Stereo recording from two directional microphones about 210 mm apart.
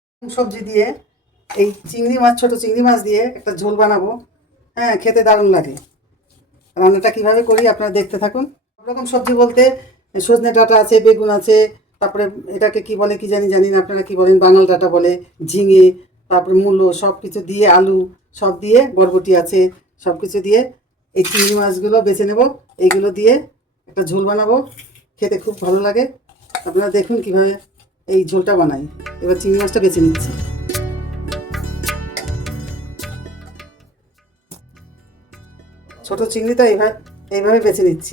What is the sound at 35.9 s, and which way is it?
Music, centre (ahead or behind).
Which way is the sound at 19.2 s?
35° left (ahead or behind).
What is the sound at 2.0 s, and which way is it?
Speech, 45° left (ahead or behind).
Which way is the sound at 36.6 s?
65° left (ahead or behind).